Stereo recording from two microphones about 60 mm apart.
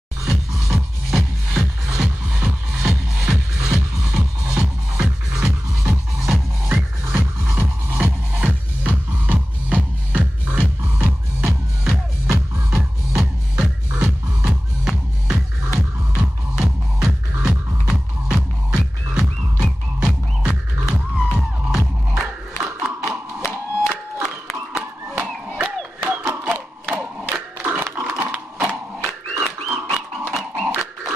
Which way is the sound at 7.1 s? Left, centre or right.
Right.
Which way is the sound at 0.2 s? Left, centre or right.
Centre.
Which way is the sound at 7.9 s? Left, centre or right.
Right.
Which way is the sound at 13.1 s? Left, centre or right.
Centre.